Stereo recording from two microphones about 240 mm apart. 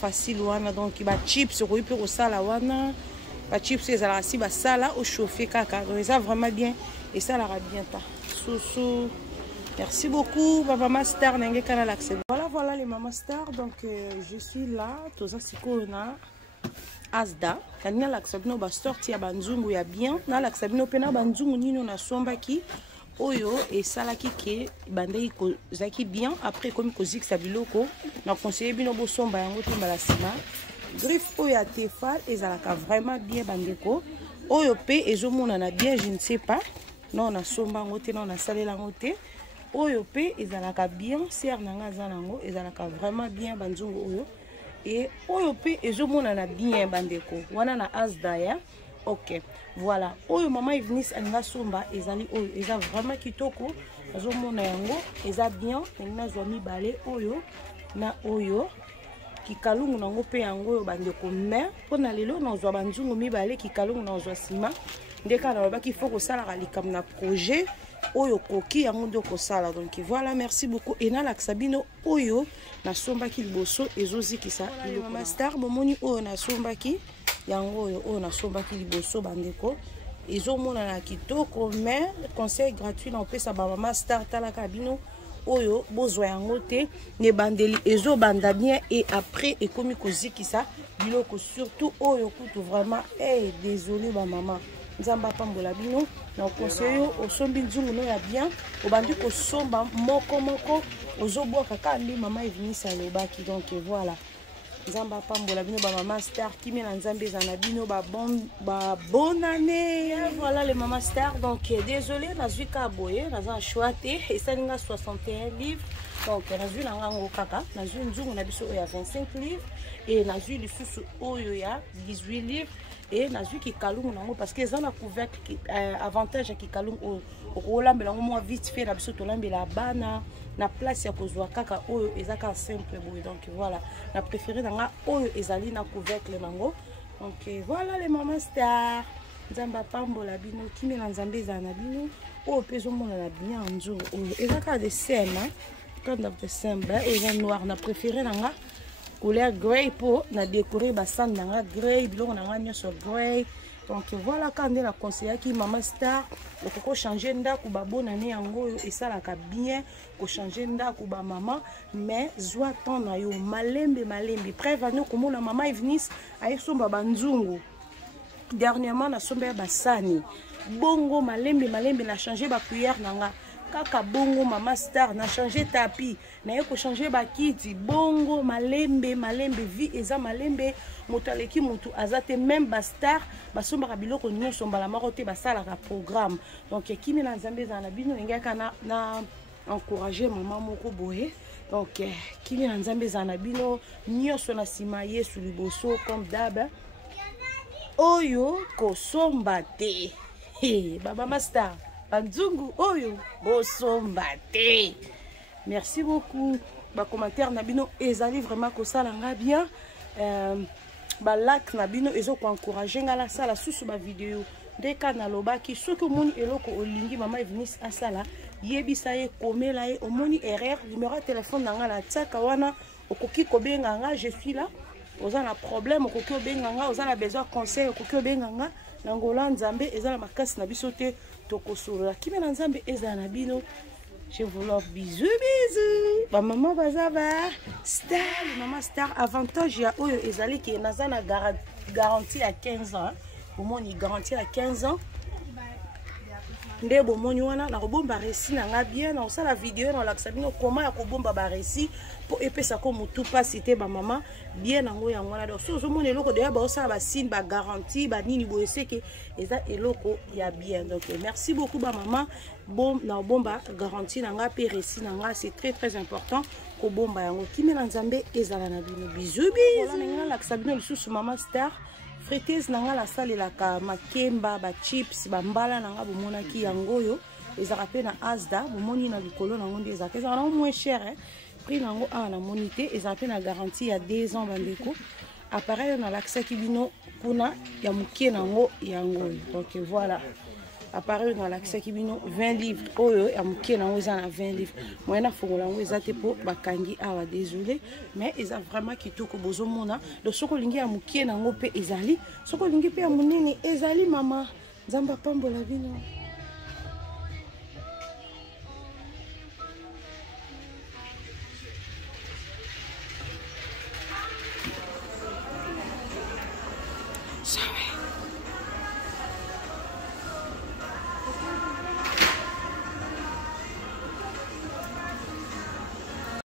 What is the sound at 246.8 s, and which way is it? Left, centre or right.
Speech, centre.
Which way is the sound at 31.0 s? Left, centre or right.
Centre.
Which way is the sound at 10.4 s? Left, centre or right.
Centre.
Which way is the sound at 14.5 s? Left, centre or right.
Centre.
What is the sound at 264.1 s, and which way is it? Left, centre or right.
Speech, centre.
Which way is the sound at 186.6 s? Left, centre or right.
Centre.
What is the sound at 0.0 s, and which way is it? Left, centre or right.
A woman's voice, centre.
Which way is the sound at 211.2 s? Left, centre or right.
Centre.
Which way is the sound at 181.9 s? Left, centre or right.
Centre.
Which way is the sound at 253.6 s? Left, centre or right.
Centre.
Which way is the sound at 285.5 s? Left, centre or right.
Centre.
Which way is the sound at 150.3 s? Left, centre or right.
Centre.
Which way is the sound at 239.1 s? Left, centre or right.
Centre.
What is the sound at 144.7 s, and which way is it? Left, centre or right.
Speech, centre.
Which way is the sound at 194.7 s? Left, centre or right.
Centre.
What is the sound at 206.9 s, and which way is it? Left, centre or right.
Speech, centre.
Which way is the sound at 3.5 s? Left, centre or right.
Centre.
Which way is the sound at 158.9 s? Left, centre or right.
Centre.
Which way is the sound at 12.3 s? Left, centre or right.
Centre.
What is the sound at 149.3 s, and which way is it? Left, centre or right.
Speech, centre.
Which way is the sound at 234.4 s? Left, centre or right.
Centre.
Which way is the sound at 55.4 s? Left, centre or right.
Centre.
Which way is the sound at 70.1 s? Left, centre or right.
Centre.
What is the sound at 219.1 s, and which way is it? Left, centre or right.
Speech, centre.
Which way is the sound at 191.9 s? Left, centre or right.
Centre.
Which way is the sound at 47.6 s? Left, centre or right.
Centre.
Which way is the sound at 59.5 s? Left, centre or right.
Centre.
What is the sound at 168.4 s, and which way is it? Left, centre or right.
Speech, centre.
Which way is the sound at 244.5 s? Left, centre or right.
Centre.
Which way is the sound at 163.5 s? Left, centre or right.
Centre.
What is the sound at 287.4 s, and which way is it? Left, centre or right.
Speech, centre.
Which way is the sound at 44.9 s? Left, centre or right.
Centre.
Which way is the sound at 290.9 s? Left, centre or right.
Centre.